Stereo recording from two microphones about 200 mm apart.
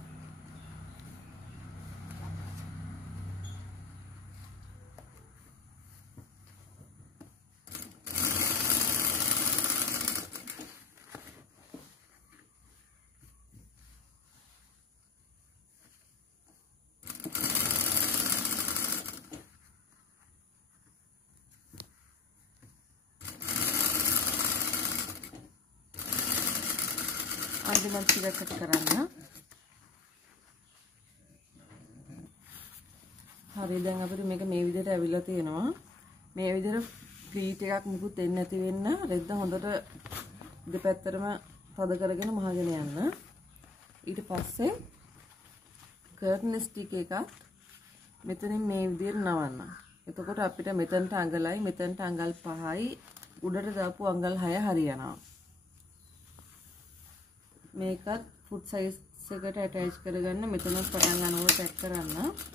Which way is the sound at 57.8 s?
20° right (ahead or behind).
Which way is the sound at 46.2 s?
15° right (ahead or behind).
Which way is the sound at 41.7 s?
15° right (ahead or behind).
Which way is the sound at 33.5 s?
20° right (ahead or behind).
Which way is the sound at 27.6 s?
15° right (ahead or behind).